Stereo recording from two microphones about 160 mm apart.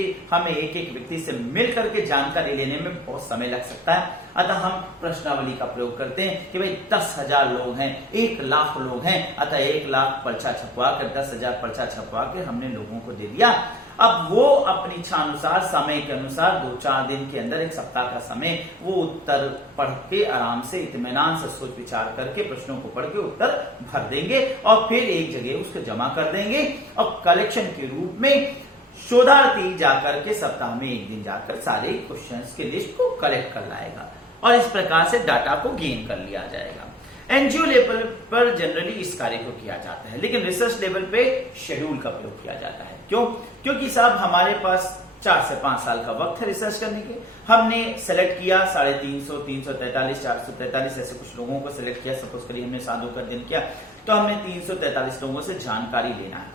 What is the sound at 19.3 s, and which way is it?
A woman's voice, 15° right (ahead or behind).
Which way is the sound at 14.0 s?
15° right (ahead or behind).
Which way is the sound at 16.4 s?
15° right (ahead or behind).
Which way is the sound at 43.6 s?
20° left (ahead or behind).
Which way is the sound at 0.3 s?
15° right (ahead or behind).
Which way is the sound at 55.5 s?
15° left (ahead or behind).